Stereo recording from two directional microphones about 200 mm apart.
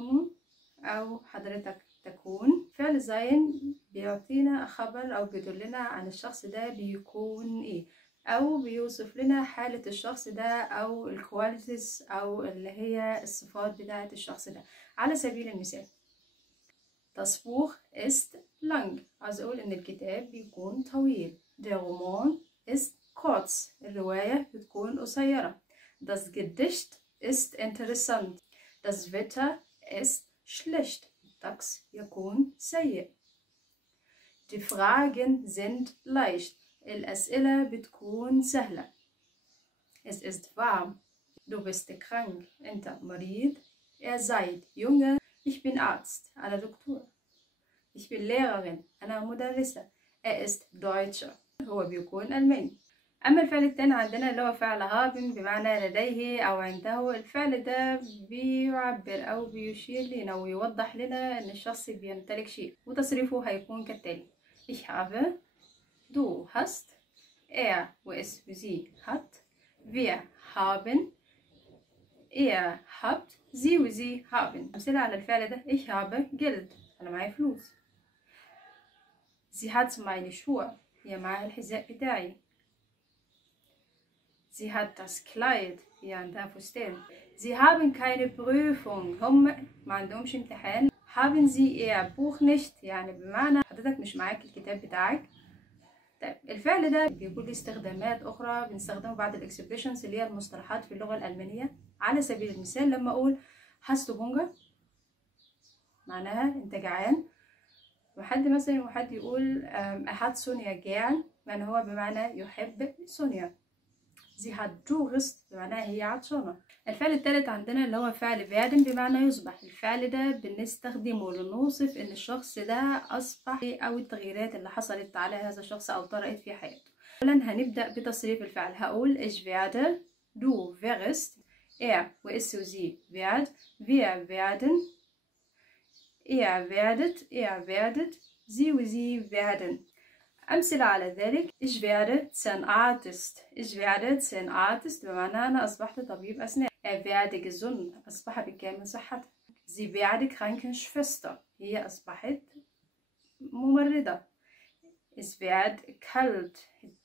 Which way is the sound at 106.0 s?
10° left (ahead or behind).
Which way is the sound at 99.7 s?
5° left (ahead or behind).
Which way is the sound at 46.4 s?
5° left (ahead or behind).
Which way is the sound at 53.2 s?
5° left (ahead or behind).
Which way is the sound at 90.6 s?
10° left (ahead or behind).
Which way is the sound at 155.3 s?
5° left (ahead or behind).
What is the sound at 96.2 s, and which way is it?
Speech, 10° left (ahead or behind).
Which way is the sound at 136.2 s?
10° left (ahead or behind).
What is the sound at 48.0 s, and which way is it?
A woman's voice, 5° left (ahead or behind).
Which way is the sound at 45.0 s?
Centre (ahead or behind).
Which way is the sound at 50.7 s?
5° left (ahead or behind).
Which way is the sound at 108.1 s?
5° left (ahead or behind).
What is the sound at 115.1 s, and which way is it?
Speech, 10° left (ahead or behind).